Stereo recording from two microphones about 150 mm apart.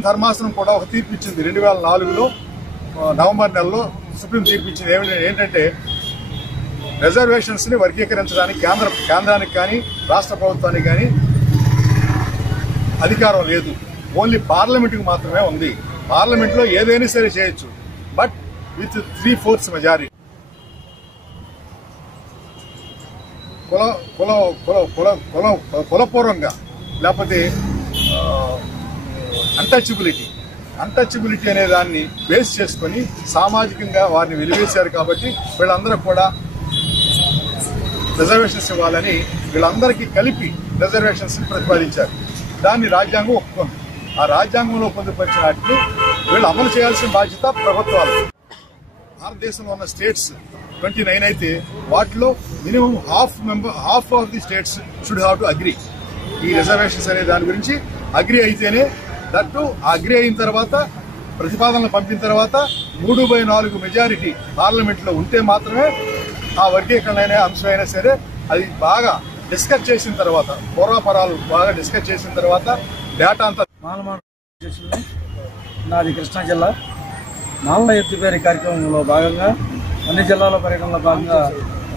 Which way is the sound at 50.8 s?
20° left (ahead or behind).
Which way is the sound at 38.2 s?
20° left (ahead or behind).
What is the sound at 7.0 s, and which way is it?
Speech, 20° left (ahead or behind).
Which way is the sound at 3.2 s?
20° left (ahead or behind).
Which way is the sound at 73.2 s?
15° left (ahead or behind).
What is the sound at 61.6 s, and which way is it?
Speech, 15° left (ahead or behind).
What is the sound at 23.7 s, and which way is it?
Speech, 20° left (ahead or behind).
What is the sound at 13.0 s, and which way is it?
A man's voice, 20° left (ahead or behind).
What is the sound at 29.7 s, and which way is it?
Speech, 20° left (ahead or behind).